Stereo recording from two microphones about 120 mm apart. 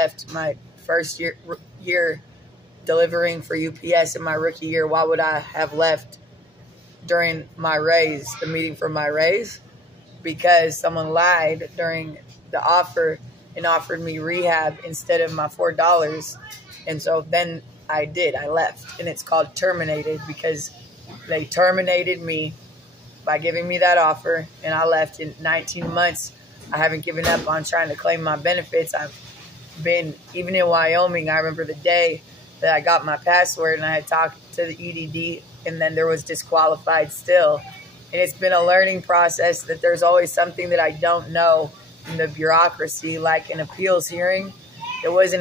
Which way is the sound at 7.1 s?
25° right (ahead or behind).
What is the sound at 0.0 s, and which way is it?
Speech, 25° right (ahead or behind).